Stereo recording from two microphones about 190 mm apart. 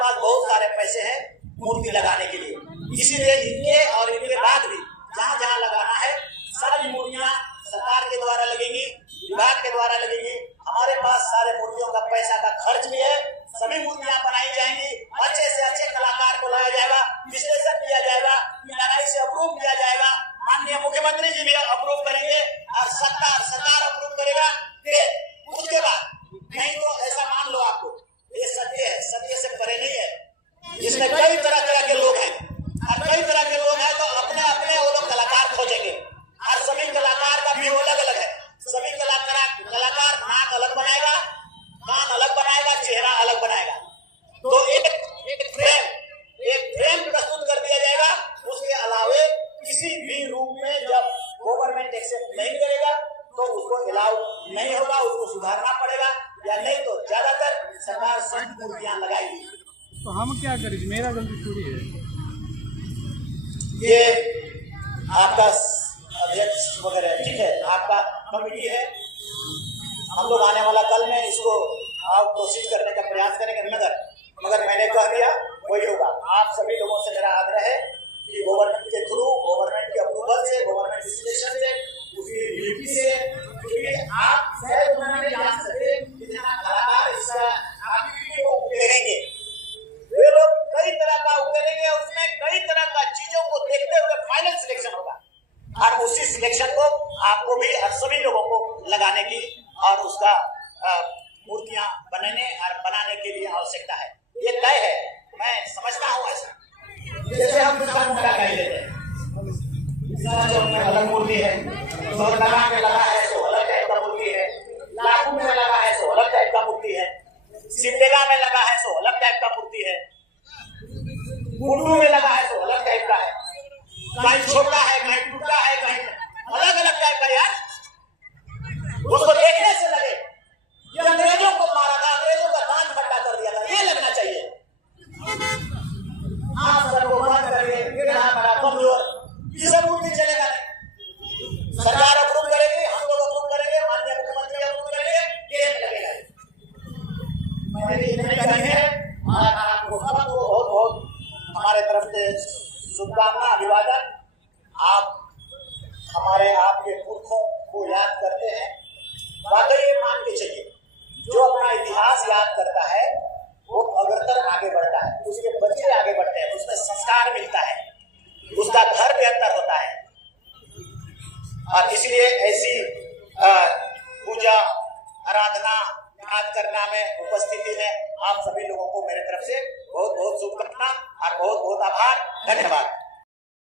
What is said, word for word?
बहुत सारे पैसे हैं मूर्ति लगाने के लिए, इसीलिए इनके और इनके बाद भी जहाँ जहाँ लगाना है सारी मूर्तियाँ सरकार के द्वारा लगेंगी, विभाग के द्वारा लगेंगी। हमारे पास सारे मूर्तियों का पैसा का खर्च भी है, सभी मूर्तियाँ बनाई जाएंगी, अच्छे से अच्छे कलाकार को लाया जाएगा, विश्लेषण किया जाएगा, लड़ाई से अप्रूव किया जाएगा, माननीय मुख्यमंत्री जी भी अप्रूव करेंगे और सरकार सरकार अप्रूव करेगा। उसके बाद नहीं तो ऐसा मान लो, आपको ये सत्य है, सत्य से परे नहीं है। इसमें कई तरह तरह के लोग हैं और कई तरह के लोग हैं तो अपने अपने वो लोग कलाकार खोजेंगे और सभी कलाकार का व्यू अलग अलग है। सभी कलाकार कलाकार नाक अलग बनाएगा, कान अलग बनाएगा, चेहरा अलग बनाएगा, तो एक एक फ्रेम एक फ्रेम प्रस्तुत कर दिया जाएगा। उसके अलावे किसी भी रूप में जब गवर्नमेंट एक्सेप्ट नहीं करेगा तो उसको अलाउ नहीं होगा, उसको सुधारना पड़ेगा, या नहीं तो ज्यादातर सरकार संत मूर्तियां लगाएगी। तो हम क्या करें? मेरा गलती थोड़ी है। ये आपका अध्यक्ष वगैरह ठीक है, आपका कमिटी है, हम लोग आने वाला कल में इसको आप कोशिश करने का प्रयास करेंगे, मगर मगर मैंने कह दिया वही होगा। आप सभी लोगों से मेरा आग्रह है कि गवर्नमेंट के थ्रू, गवर्नमेंट के अप्रूवल से, गवर्नमेंट डिस्कशन से, उसकी ड्यूटी से, क्योंकि आप शायद उन्होंने जान सके कितना कलाकार इसका एक्टिविटी को उकेरेंगे, वे लोग कई तरह का उकेरेंगे, उसमें कई तरह का चीजों को देखते हुए फाइनल सिलेक्शन होगा और उसी सिलेक्शन को आपको भी और सभी लोगों को लगाने की और उसका मूर्तियां बनाने और बनाने के लिए आवश्यकता है। ये तय है, मैं समझता हूँ ऐसा। जैसे हम दुकान में लगा लेते हैं, अलग मूर्ति है, लगा में लगा है तो अलग टाइप का मूर्ति है, लाखों में लगा है तो अलग टाइप का मूर्ति है, सिमडेगा में लगा है तो अलग टाइप का मूर्ति है, कुल्लू में लगा है तो अलग टाइप का है, कहीं छोटा है, कहीं टूटा है, कहीं अलग अलग टाइप का। यार उसको देखने से लगे ये अंग्रेजों को मारा था, अंग्रेजों का दान खट्टा कर दिया था, ये लगना चाहिए। आप सबको बंद करिए, कमजोर, ये सब मूर्ति चलेगा नहीं। सरकार अप्रूव करेगी, हम लोग अप्रूव करेंगे, माननीय मुख्यमंत्री अप्रूव करेंगे, ये लगेगा। आपको सबको बहुत बहुत हमारे तरफ से शुभकामना, अभिवादन। आप हमारे आपके पुरखों को याद करते हैं, वाकई ये मान के चलिए, जो अपना इतिहास याद करता है वो अग्रतर आगे बढ़ता है, उसके बच्चे आगे बढ़ते हैं, उसमें संस्कार मिलता है, उसका घर बेहतर होता है। और इसलिए ऐसी पूजा आराधना याद करना में उपस्थिति में आप सभी लोगों को मेरे तरफ से बहुत बहुत शुभकामना और बहुत बहुत आभार, धन्यवाद।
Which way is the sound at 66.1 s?
25° right (ahead or behind).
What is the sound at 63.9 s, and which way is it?
A man's voice, 40° right (ahead or behind).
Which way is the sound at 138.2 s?
30° right (ahead or behind).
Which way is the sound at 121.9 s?
35° right (ahead or behind).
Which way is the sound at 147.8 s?
30° right (ahead or behind).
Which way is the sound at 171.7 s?
40° right (ahead or behind).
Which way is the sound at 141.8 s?
35° right (ahead or behind).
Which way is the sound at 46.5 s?
40° right (ahead or behind).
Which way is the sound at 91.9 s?
35° right (ahead or behind).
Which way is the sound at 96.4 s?
35° right (ahead or behind).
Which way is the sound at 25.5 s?
40° right (ahead or behind).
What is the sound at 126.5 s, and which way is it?
Chuckle, 40° right (ahead or behind).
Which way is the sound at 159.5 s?
35° right (ahead or behind).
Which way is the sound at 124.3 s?
40° right (ahead or behind).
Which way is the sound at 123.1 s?
35° right (ahead or behind).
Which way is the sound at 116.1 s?
30° right (ahead or behind).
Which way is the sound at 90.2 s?
40° right (ahead or behind).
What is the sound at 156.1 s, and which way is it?
Music, 35° right (ahead or behind).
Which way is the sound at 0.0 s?
40° right (ahead or behind).